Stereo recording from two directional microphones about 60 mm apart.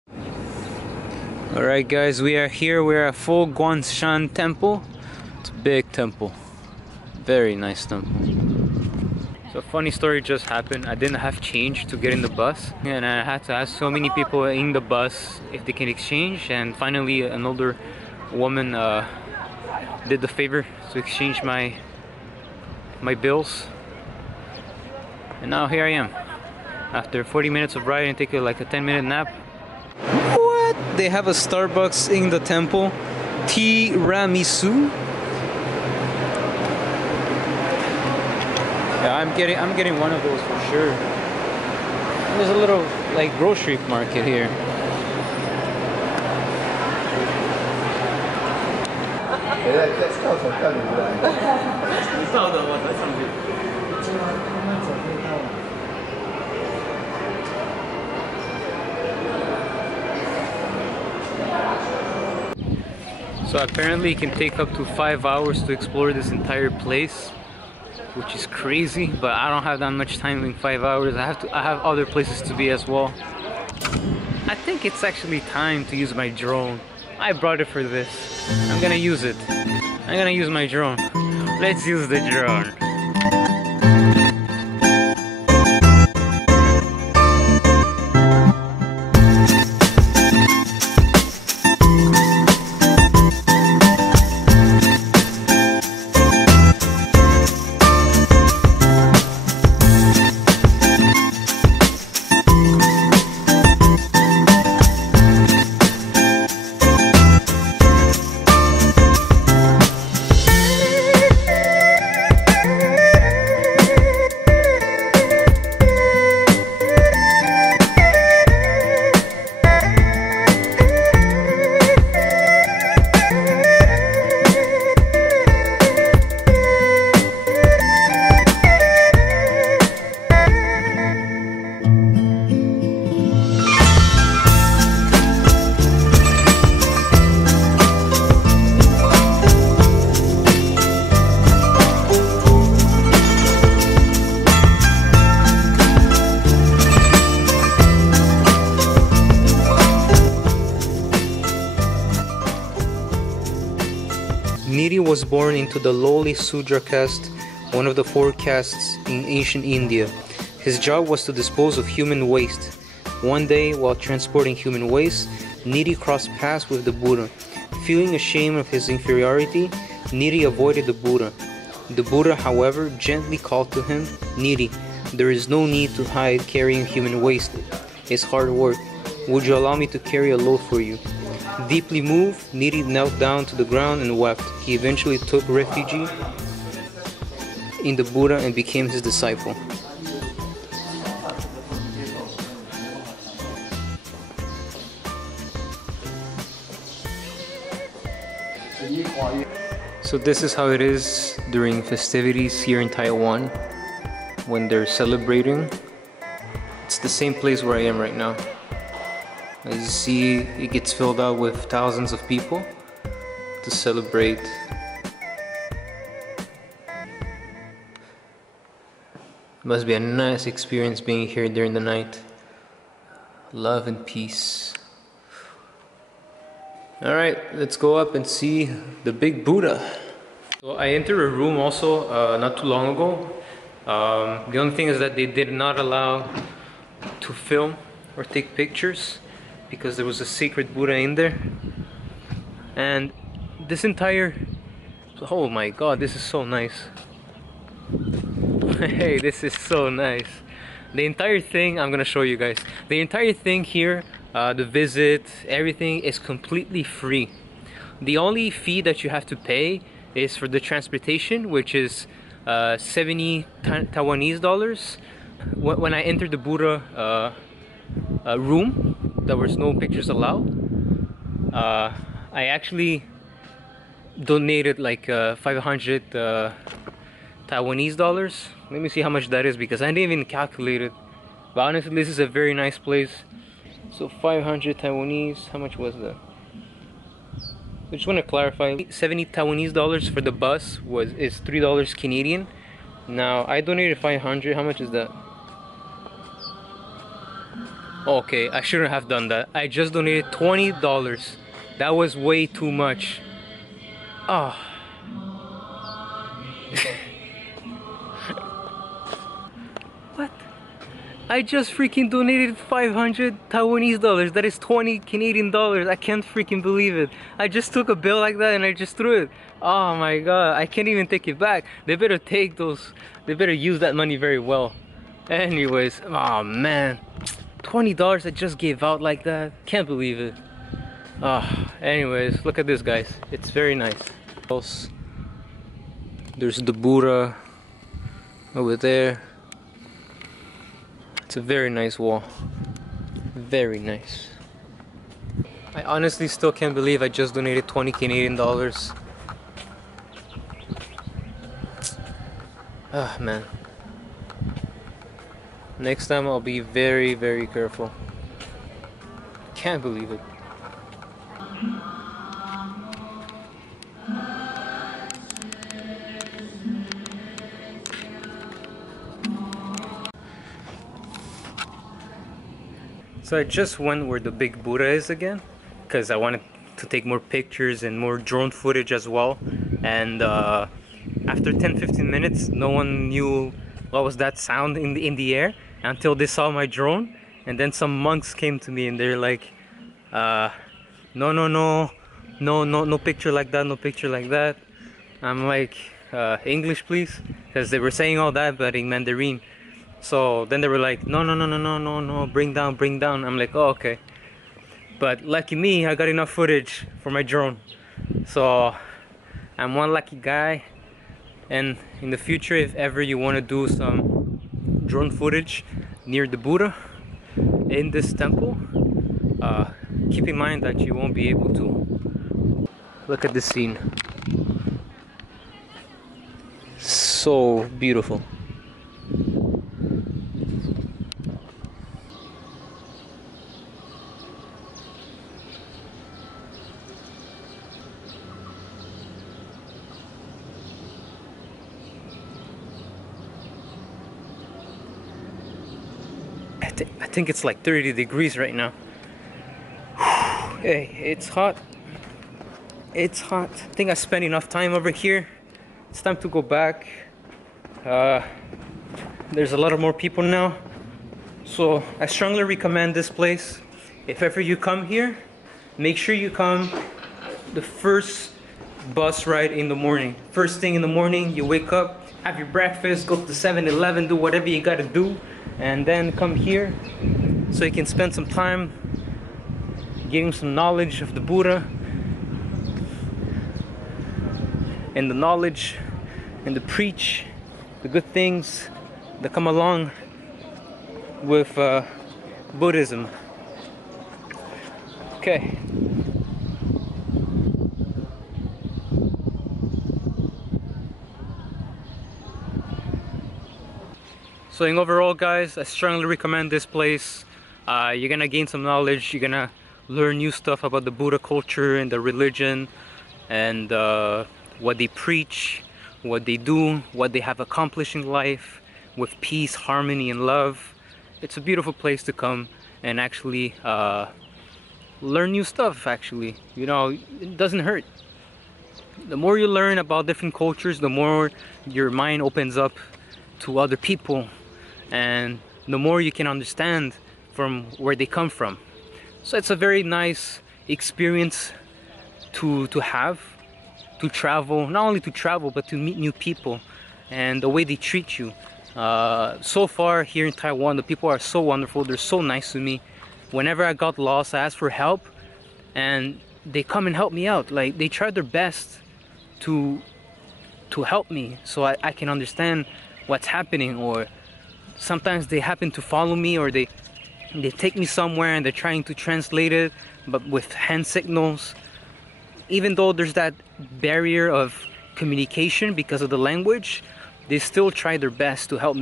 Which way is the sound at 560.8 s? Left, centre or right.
Centre.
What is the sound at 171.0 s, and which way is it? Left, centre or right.
Speech, centre.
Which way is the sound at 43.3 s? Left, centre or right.
Right.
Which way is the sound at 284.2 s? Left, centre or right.
Centre.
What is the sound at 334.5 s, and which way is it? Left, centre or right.
Speech, centre.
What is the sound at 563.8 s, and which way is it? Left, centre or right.
Speech, centre.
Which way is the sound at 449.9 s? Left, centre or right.
Centre.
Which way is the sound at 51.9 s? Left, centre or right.
Right.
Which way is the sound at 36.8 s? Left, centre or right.
Centre.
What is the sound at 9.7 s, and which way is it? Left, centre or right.
Speech, centre.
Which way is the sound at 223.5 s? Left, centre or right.
Centre.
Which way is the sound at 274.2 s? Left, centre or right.
Centre.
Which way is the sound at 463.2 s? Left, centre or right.
Centre.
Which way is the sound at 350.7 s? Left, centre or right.
Centre.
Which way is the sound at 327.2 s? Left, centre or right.
Centre.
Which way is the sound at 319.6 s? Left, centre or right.
Centre.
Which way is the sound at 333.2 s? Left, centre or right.
Left.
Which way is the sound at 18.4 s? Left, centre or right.
Centre.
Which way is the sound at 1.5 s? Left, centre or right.
Centre.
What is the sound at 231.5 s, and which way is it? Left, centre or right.
A man's voice, centre.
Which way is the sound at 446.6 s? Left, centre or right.
Centre.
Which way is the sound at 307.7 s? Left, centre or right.
Right.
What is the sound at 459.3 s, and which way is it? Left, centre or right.
Speech, centre.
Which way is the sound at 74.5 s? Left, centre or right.
Centre.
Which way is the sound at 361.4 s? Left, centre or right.
Left.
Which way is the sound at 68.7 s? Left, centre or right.
Centre.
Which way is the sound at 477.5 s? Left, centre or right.
Centre.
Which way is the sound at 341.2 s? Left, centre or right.
Centre.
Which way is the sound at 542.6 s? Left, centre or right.
Centre.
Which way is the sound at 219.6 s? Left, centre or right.
Centre.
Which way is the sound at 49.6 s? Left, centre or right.
Right.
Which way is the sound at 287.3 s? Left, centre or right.
Centre.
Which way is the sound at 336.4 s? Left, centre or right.
Centre.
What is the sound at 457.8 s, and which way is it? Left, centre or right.
Speech, centre.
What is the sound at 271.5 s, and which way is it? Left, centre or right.
Speech, centre.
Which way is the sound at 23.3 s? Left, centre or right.
Centre.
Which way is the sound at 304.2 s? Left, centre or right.
Centre.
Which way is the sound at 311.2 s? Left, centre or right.
Centre.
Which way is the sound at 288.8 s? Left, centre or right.
Centre.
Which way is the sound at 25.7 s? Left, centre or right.
Centre.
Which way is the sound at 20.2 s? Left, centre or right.
Centre.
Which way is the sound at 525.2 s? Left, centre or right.
Centre.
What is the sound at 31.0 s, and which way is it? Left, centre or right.
Speech, centre.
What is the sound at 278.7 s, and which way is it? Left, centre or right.
Speech, centre.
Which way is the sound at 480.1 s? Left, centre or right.
Centre.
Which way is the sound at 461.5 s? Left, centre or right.
Centre.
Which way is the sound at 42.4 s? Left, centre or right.
Centre.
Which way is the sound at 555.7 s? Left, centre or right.
Centre.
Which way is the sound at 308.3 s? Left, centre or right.
Right.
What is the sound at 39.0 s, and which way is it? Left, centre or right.
Speech, centre.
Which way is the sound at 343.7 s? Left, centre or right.
Centre.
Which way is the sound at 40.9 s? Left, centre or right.
Centre.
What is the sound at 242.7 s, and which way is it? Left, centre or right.
Speech, centre.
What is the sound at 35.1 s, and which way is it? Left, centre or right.
Vehicle, centre.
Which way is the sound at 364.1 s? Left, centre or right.
Left.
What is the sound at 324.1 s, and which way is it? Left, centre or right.
Speech, centre.